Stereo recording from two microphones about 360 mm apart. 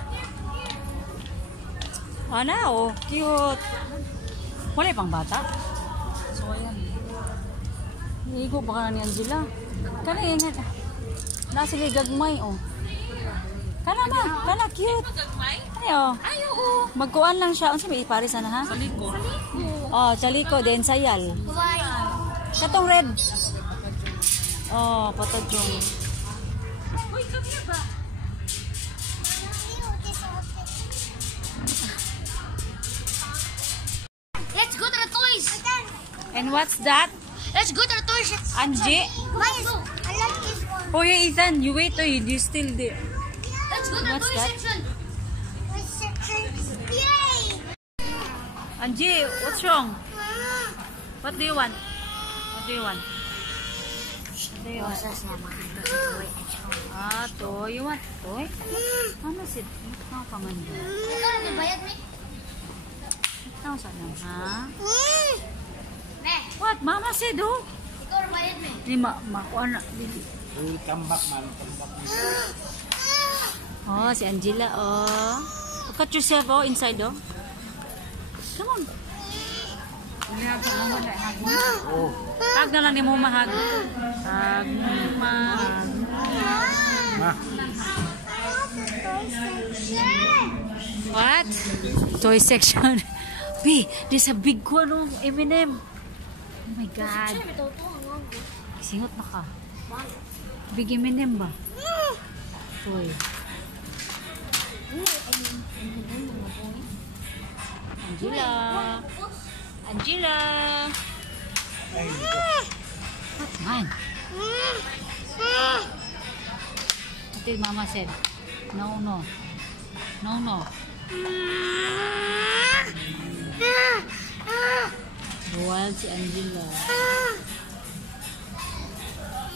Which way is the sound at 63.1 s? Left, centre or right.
Centre.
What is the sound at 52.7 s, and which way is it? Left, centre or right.
Speech, centre.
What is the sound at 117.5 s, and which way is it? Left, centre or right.
Speech, centre.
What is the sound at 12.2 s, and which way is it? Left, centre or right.
Speech, centre.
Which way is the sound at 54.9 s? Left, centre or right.
Centre.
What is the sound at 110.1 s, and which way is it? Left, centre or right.
Speech, centre.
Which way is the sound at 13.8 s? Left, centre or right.
Centre.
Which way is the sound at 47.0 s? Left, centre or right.
Left.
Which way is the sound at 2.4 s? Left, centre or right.
Centre.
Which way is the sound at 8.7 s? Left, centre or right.
Centre.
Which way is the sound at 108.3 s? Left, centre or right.
Centre.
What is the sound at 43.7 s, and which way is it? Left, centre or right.
Children playing, centre.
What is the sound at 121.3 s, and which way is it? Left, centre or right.
Speech, centre.